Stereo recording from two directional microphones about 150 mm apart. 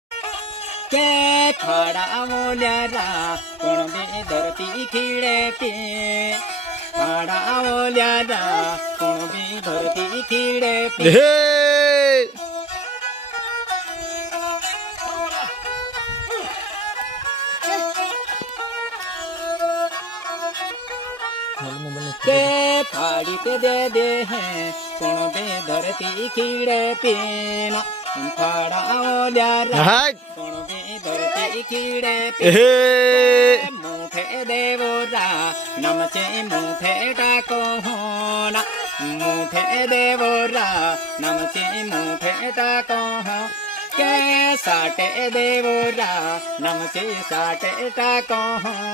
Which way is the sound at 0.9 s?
45° left (ahead or behind).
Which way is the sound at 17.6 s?
50° left (ahead or behind).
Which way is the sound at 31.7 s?
50° left (ahead or behind).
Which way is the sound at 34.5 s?
55° left (ahead or behind).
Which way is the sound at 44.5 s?
60° left (ahead or behind).